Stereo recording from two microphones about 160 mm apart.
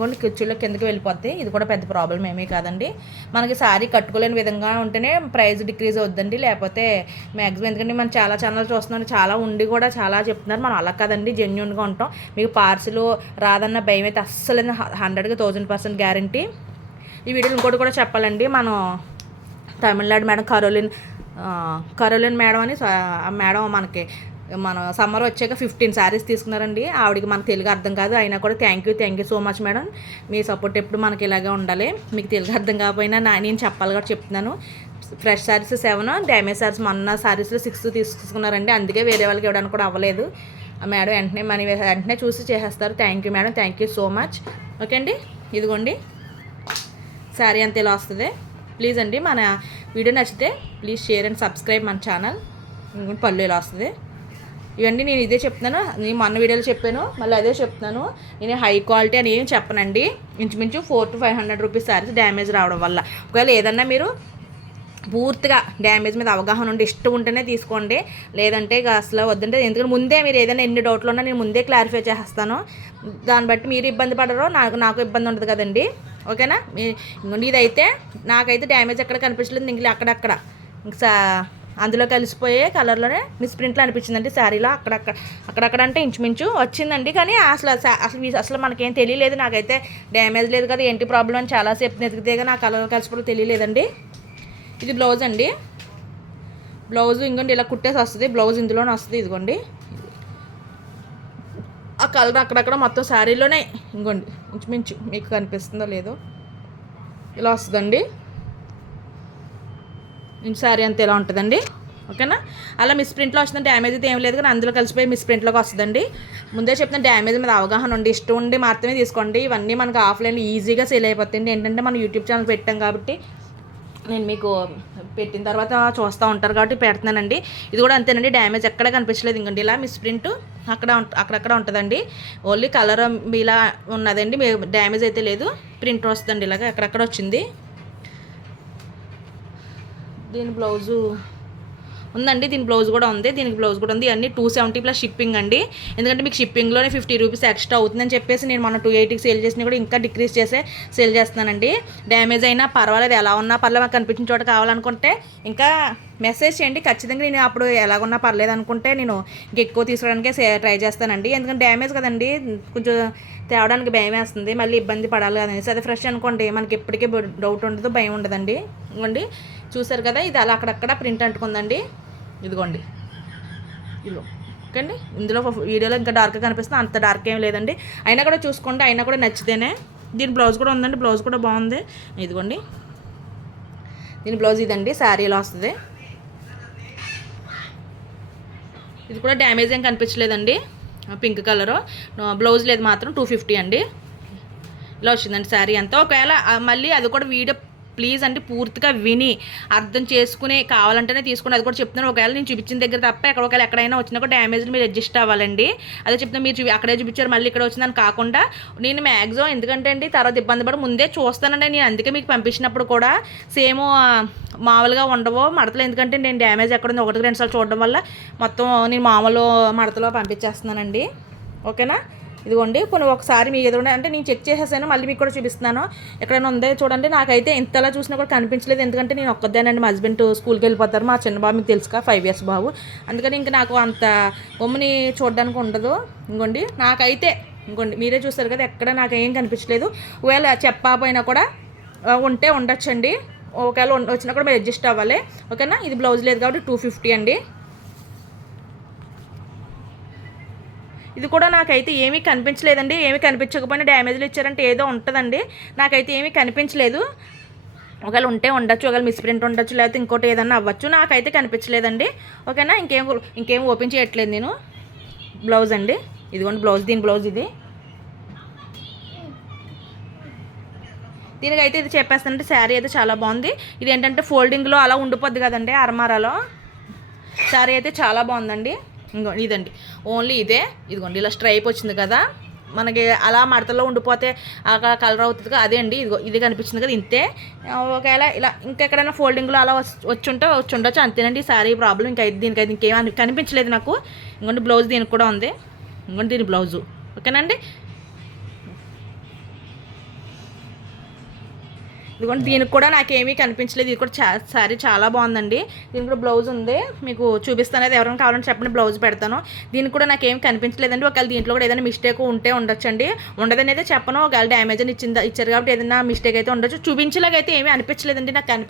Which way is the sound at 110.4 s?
30° right (ahead or behind).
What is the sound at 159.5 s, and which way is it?
A woman's voice, 20° right (ahead or behind).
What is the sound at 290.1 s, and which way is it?
A woman's voice, 40° right (ahead or behind).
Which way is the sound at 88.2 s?
10° right (ahead or behind).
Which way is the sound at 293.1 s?
35° right (ahead or behind).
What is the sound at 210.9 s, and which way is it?
A woman's voice, 35° right (ahead or behind).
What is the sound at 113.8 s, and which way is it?
A woman's voice, 35° right (ahead or behind).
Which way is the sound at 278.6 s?
20° right (ahead or behind).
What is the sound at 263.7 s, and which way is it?
A woman's voice, 30° right (ahead or behind).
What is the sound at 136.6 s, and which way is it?
A woman's voice, 35° right (ahead or behind).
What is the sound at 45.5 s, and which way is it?
Speech, 35° right (ahead or behind).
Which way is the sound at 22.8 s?
25° right (ahead or behind).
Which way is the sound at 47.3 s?
30° right (ahead or behind).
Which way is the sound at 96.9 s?
30° right (ahead or behind).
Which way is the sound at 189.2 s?
30° right (ahead or behind).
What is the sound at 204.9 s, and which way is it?
A woman's voice, 30° right (ahead or behind).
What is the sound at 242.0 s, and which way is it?
A woman's voice, 20° right (ahead or behind).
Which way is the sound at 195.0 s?
30° right (ahead or behind).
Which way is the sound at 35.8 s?
15° right (ahead or behind).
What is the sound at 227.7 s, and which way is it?
A woman's voice, 30° right (ahead or behind).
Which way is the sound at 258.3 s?
5° right (ahead or behind).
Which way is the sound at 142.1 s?
35° right (ahead or behind).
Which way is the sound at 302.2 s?
20° right (ahead or behind).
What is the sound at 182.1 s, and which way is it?
A woman's voice, 40° right (ahead or behind).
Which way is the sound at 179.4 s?
45° right (ahead or behind).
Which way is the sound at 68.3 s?
15° right (ahead or behind).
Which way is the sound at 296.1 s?
30° right (ahead or behind).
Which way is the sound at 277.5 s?
25° right (ahead or behind).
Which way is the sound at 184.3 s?
20° right (ahead or behind).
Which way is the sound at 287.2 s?
25° right (ahead or behind).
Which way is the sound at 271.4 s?
20° right (ahead or behind).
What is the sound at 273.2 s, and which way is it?
Speech, 25° right (ahead or behind).